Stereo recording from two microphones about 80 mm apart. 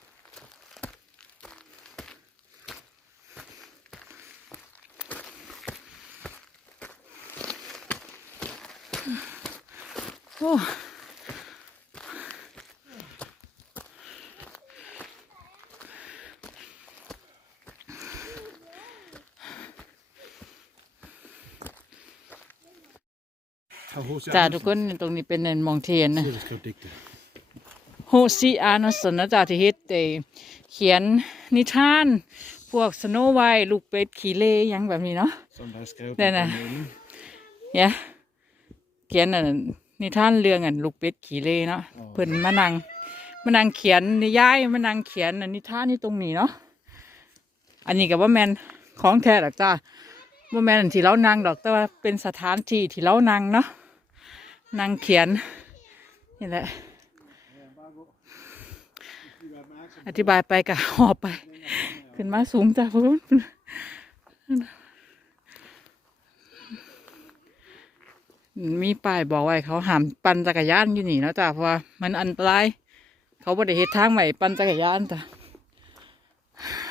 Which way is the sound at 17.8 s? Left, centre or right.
Right.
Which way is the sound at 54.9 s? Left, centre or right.
Centre.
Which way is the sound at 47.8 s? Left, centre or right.
Right.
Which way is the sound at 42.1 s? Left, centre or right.
Centre.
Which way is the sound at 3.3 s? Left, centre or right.
Centre.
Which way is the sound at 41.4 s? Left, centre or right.
Centre.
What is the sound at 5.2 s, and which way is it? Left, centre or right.
Walk, centre.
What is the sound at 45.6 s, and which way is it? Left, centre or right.
Speech, right.